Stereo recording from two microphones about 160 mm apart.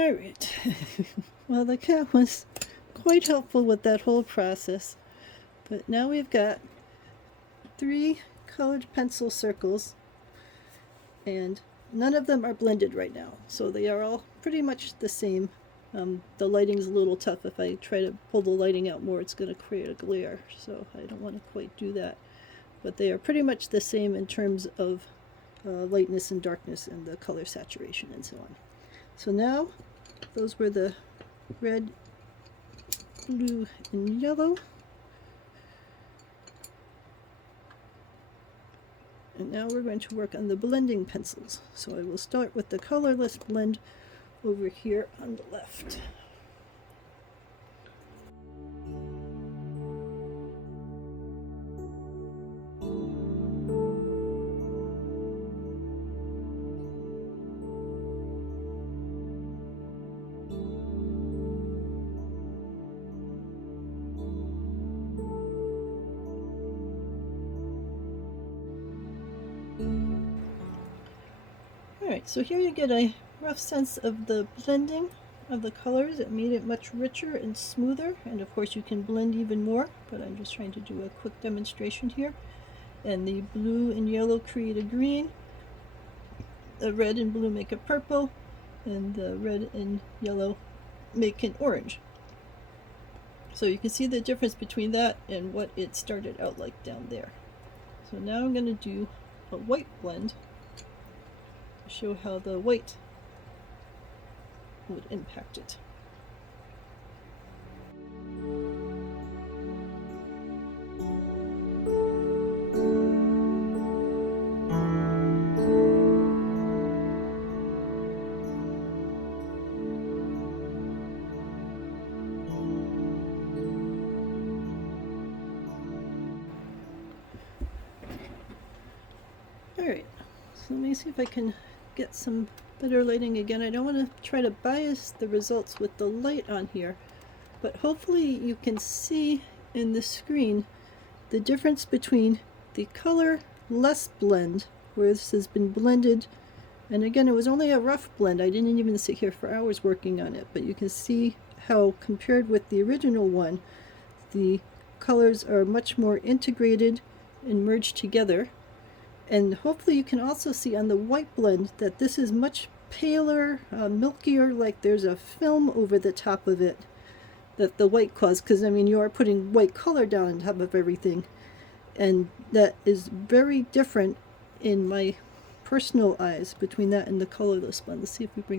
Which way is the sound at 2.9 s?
60° left (ahead or behind).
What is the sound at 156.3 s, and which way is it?
Speech, 90° left.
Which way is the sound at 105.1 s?
45° left (ahead or behind).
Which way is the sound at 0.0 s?
55° left (ahead or behind).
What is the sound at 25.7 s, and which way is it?
Speech, 80° left.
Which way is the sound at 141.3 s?
85° left.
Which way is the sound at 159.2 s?
90° left.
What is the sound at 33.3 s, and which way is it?
Speech, 75° left (ahead or behind).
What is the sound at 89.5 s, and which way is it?
Speech, 40° left (ahead or behind).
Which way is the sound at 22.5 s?
60° left (ahead or behind).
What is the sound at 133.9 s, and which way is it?
A woman's voice, 70° left (ahead or behind).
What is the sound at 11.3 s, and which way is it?
Speech, 90° left.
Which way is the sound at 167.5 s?
70° left (ahead or behind).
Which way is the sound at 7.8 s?
90° left.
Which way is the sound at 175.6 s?
90° left.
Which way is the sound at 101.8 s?
40° left (ahead or behind).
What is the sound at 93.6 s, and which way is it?
Speech, 45° left (ahead or behind).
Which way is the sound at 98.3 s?
45° left (ahead or behind).